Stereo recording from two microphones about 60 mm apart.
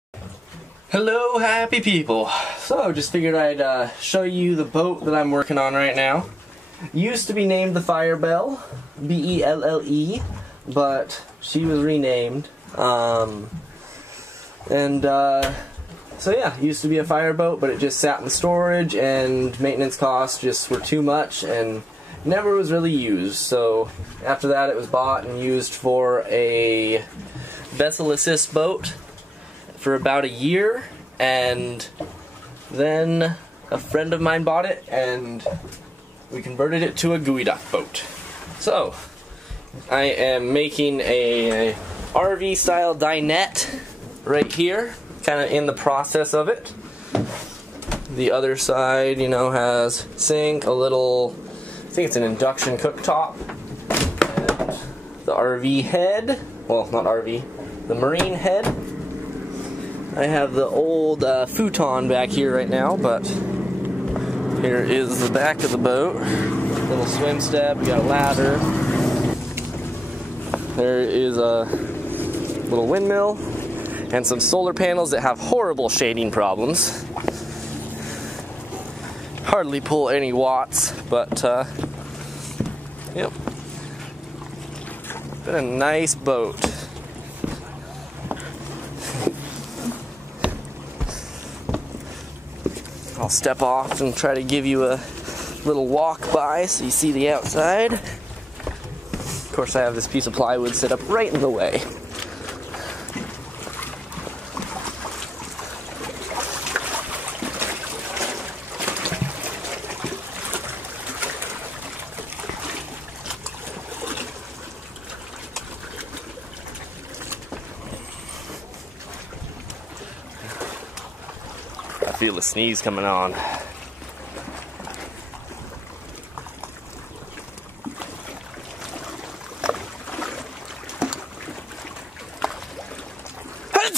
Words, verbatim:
Hello, happy people. So, just figured I'd uh, show you the boat that I'm working on right now. Used to be named the Firebelle, B E L L E, but she was renamed. Um, and, uh, so yeah, used to be a fireboat, but it just sat in storage, and maintenance costs just were too much, and never was really used. So, after that, it was bought and used for a vessel assist boat for about a year, and then a friend of mine bought it and we converted it to a geoduck boat. So I am making a R V style dinette right here, kind of in the process of it. The other side, you know, has sink, a little, I think it's an induction cooktop, and the R V head, well, not R V, the marine head. I have the old uh, futon back here right now, but here is the back of the boat. Little swim step, we got a ladder. There is a little windmill and some solar panels that have horrible shading problems. Hardly pull any watts, but uh, yep. Been a nice boat. I'll step off and try to give you a little walk by so you see the outside. Of course, I have this piece of plywood set up right in the way. I feel the sneeze coming on.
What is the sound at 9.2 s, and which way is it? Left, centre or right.
Speech, right.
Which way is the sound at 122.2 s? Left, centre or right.
Right.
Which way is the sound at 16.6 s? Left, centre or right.
Right.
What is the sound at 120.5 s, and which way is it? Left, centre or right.
Boat, right.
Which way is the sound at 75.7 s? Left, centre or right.
Centre.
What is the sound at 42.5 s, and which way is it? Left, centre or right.
Speech, centre.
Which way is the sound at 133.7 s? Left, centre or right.
Right.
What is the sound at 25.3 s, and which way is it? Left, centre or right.
Speech, right.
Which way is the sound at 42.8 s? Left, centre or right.
Right.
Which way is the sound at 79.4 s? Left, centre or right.
Centre.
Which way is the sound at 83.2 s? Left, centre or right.
Centre.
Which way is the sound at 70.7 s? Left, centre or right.
Right.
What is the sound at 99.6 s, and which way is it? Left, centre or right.
Speech, centre.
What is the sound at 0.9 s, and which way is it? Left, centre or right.
A man's voice, centre.